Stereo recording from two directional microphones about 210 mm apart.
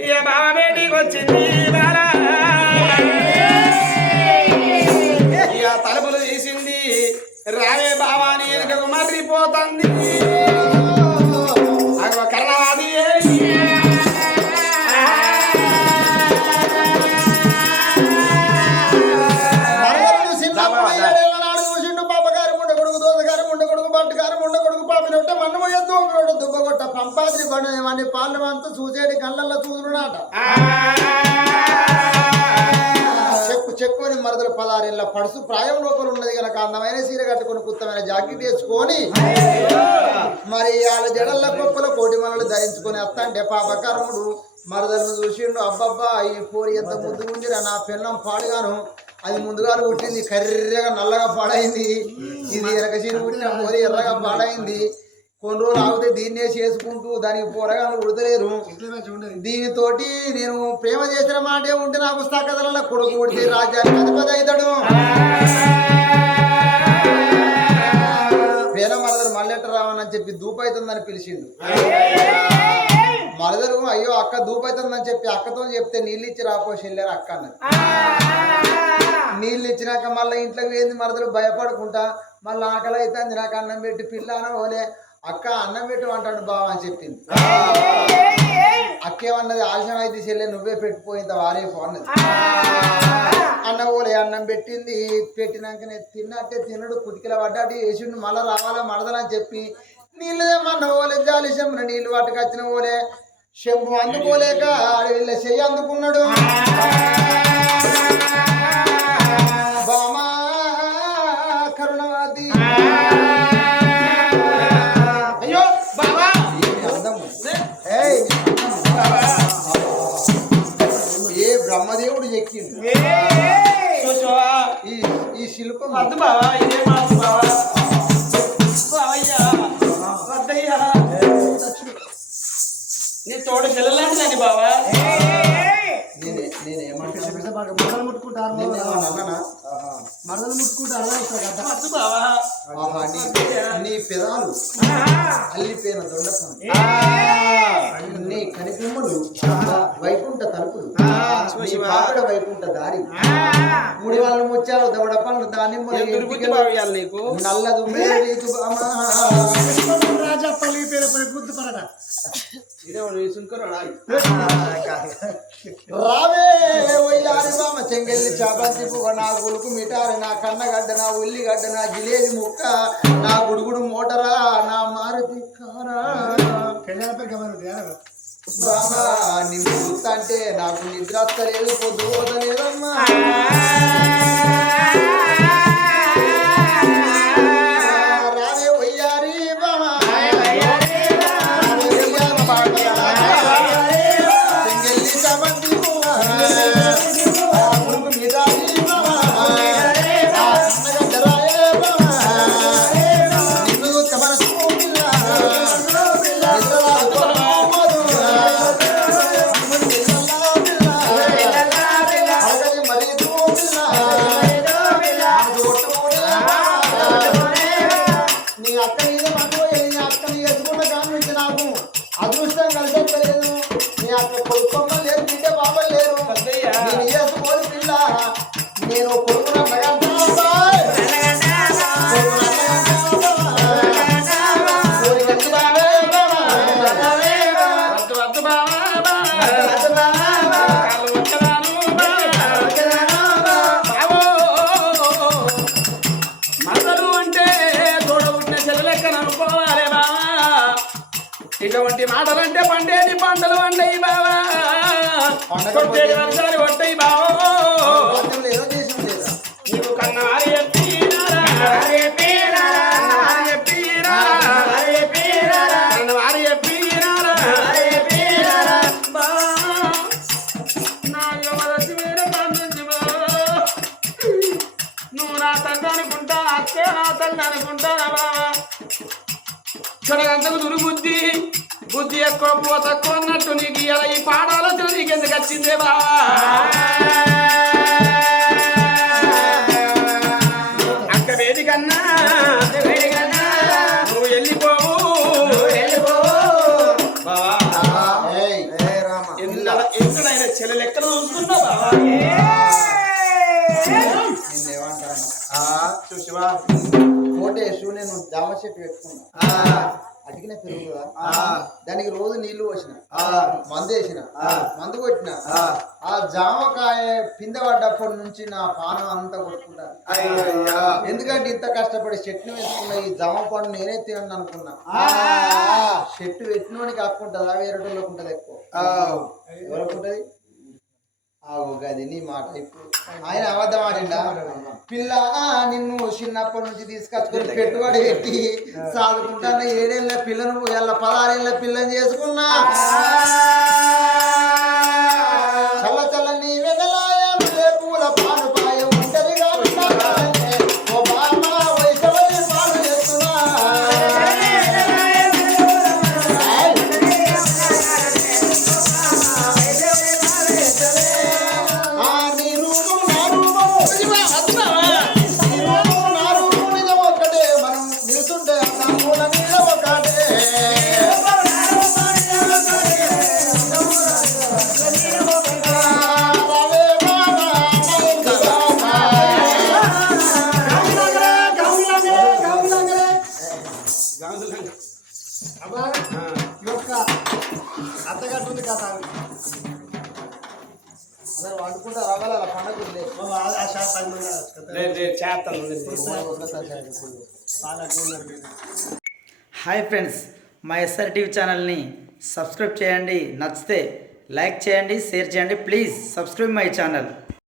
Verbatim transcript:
ఇక బావ బేటికి వచ్చింది ఇక తలుపులు తీసింది రావే బావాని వెనుకకు మర్రిపోతుంది కర్ణవాది దుబ్బగొట్ట పంపాద్రి పని పాలు అంతా చూసేటి కళ్ళల్లో చూదురునాట చెక్కు చెక్కుని మరదల పదారిళ్ళ పడుసు ప్రాయం లోపల ఉన్నది కనుక అందమైన సీర కట్టుకుని కుత్తమైన జాకెట్ వేసుకొని మరి వాళ్ళ జడల్ల కుప్పల కోటి మనలు ధరించుకొని అత్తంటే పాపకర్ముడు మరదలను చూసిండు అబ్బబ్బా ఈ పోరి ఎంత ముద్దు ఉందిరా నా పెన్నం పాడుగాను అది ముందుగాను పుట్టింది కర్రెగా నల్లగా పాడైంది ఇది ఎనక చీర పుట్టిన పోరి ఎర్రగా పాడైంది కొన్ని రోజులు ఆగితే దీన్నే చేసుకుంటూ దానికి పోరగాళ్ళు ఉడతలేరు దీనితోటి నేను ప్రేమ చేసిన మాట ఉంటే నాకు పుస్తకాలలో కొడుకు పుడితే రాజ్యానికి అధిపతి అవుతాడు పేద మరదలు మల్లెట్ట రావని చెప్పి దూపైతుందని పిలిచిండు మరదలు అయ్యో అక్క దూపైతుందని చెప్పి అక్కతో చెప్తే నీళ్ళు ఇచ్చి రాపోసి వెళ్ళారు అక్క అన్నది నీళ్ళు ఇచ్చినాక మళ్ళీ ఇంట్లోకి ఏంది మరదలు భయపడుకుంటా మళ్ళీ ఆకలి అవుతుంది నాకు అన్నం పెట్టి పిల్లాన ఓలే అక్క అన్నం పెట్టు అంటాడు బావ అని చెప్పింది అక్కేమన్నది ఆలస్యం అయితే చెల్లె నువ్వే పెట్టిపోయింది వారేపు అన్నది అన్న ఓలే అన్నం పెట్టింది పెట్టినాకనే తిన్నట్టే తినడు కుతికిల పడ్డాటి వేసిండు మళ్ళీ రావాలా మరదలని చెప్పి నీళ్ళు ఏమన్న ఓలే జాలి చెంపున నీళ్ళు పట్టుకొచ్చిన ఓలే చెంపు అందుకోలేక వీళ్ళ చెయ్యి అందుకున్నాడు బామా కరుణవాది ఏ బ్రహ్మదేవుడు చెక్కిండు ఈ శిల్పం వద్దు బావా ఇదే మాకు బావా వద్దయ్యా నీ తోడు చెల్లలాంటిదండి బావా నేనే నేనేమంటున్నా మరదలు ముట్టుకుంటారు మరదలు ముట్టుకుంటారు వద్దు బావా నీ పెదాలు అల్లిపోయిన దొండపం నీ కనిపిమ్మలు వైకుంఠ తలుపులు పాపడ వైకుంఠ దారి ముడి వాళ్ళు ముచ్చారు దవడ పనులు దానిమ్మలు నీకు నల్లదు రాజపల్లి పేరు గుర్తు పడట రావే ఒయ్యారి బామ చెంగెల్లి చాపంతి పువ్వ నా గులుకు మిటారి నా కన్నగడ్డ నా ఉల్లిగడ్డ నా జిలేబి ముక్క నా గుడుగుడు మోటరా నా మారుతి కారా బాబా నిన్ను చూస్తంటే నాకు నిద్ర వస్తలేదు పొద్దు పోతలేదమ్మా రావే ఒయ్యారి బామ చెంగెల్లి చాపంతి పువ్వ గులుకు మిటారి అదృష్టం కలిసెక్కలేదు నీ అక్కడ కొడుకోమ్మ లేరు బిడ్డ బాబా లేరు నేను చేసుకోని పిల్ల నేను కొడుకున్న ఇటువంటి మాటలంటే పండేది పంటలు వండయి బావా కొట్టేది వర్షాలు కొట్టయి బావో నీకు కన్నారి చెప్పినారా వారి చెప్పినారా నువ్వు నా తండ్రి అనుకుంటా అక్కే నా తండ్రి అనుకుంటా బావా చూడగంతకు దురు బుద్ధి బుద్ధి ఎక్కువ పువ్వ తక్కువ అన్నట్టు నీకు ఇలా ఈ పాడాలోచన నీకు ఎందుకు వచ్చిందే బావా అక్క వేదికన్నా నువ్వు వెళ్ళిపోవు ఎక్కడైనా చెల్లెలు ఎక్కడ చూసుకున్నావు బావా చూసివా కోటేసు నేను జామ చెట్టు పెట్టుకున్నా అడిగిన పెరుగుదా దానికి రోజు నీళ్లు పోసిన మందు వేసిన మందు కొట్టిన ఆ జామకాయ పింద పడ్డప్పటి నుంచి నా పానం అంతా కొట్టుకుంటాను ఎందుకంటే ఇంత కష్టపడి చెట్టును వేసుకున్నా ఈ జామ పండు నేనే తినను అనుకున్నా చెట్టు పెట్టినోనికి హక్కుంటుందా వేరేటోళ్ళకి ఉంటుంది ఎక్కువ ఎవరికి ఉంటుంది అది నీ మాట ఇప్పుడు ఆయన అబద్ధం ఆడిండా పిల్ల నిన్ను చిన్నప్పటి నుంచి తీసుకొచ్చుకొని పెట్టుబడి పెట్టి సాదుకుంటాను ఏడేళ్ళ పిల్లను ఎలా పదహారేళ్ళ పిల్లని చేసుకున్నా చల్ల చల్ల నీ వెదలాయం పూల పాలు పాయ ఉంటది అత్తగట్టుంది కథ అదే వండుకుంటా రావాలి అలా పండగ హాయ్ ఫ్రెండ్స్, మా ఎస్ఆర్ టీవీ ఛానల్ని సబ్స్క్రైబ్ చేయండి, నచ్చితే లైక్ చేయండి, షేర్ చేయండి. Please subscribe my channel.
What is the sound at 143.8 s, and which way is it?
Speech, centre (ahead or behind).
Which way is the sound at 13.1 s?
10° right (ahead or behind).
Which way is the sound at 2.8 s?
5° right (ahead or behind).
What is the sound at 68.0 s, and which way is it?
Music, 5° left (ahead or behind).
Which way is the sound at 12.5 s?
5° left (ahead or behind).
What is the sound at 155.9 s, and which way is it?
Speech, 15° left (ahead or behind).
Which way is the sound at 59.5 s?
5° left (ahead or behind).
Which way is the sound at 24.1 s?
10° left (ahead or behind).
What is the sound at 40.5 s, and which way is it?
A man's voice, 5° left (ahead or behind).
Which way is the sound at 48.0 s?
5° left (ahead or behind).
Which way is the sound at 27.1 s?
10° left (ahead or behind).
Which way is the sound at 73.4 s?
5° left (ahead or behind).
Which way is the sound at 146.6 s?
Centre (ahead or behind).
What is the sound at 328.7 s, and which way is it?
Mantra, 10° left (ahead or behind).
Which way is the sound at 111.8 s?
10° left (ahead or behind).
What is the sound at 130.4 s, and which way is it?
Music, 5° right (ahead or behind).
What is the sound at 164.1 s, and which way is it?
Speech, centre (ahead or behind).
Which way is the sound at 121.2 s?
5° right (ahead or behind).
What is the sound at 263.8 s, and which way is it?
Music, 5° left (ahead or behind).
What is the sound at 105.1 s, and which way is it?
Music, 5° left (ahead or behind).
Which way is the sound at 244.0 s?
10° left (ahead or behind).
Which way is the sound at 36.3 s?
5° left (ahead or behind).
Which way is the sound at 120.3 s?
Centre (ahead or behind).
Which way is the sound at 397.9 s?
Centre (ahead or behind).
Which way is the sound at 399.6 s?
Centre (ahead or behind).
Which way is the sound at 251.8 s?
10° left (ahead or behind).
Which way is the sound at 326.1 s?
Centre (ahead or behind).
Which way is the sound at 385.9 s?
Centre (ahead or behind).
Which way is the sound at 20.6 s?
10° right (ahead or behind).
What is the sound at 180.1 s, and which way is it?
Music, centre (ahead or behind).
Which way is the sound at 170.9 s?
Centre (ahead or behind).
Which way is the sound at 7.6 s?
10° left (ahead or behind).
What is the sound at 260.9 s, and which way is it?
Music, 5° left (ahead or behind).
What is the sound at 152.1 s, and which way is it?
Speech, centre (ahead or behind).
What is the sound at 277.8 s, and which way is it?
Music, 10° left (ahead or behind).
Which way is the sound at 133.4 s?
10° right (ahead or behind).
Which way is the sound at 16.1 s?
10° left (ahead or behind).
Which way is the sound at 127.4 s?
Centre (ahead or behind).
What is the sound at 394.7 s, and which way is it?
Speech, 10° right (ahead or behind).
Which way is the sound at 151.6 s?
15° left (ahead or behind).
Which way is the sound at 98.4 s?
5° left (ahead or behind).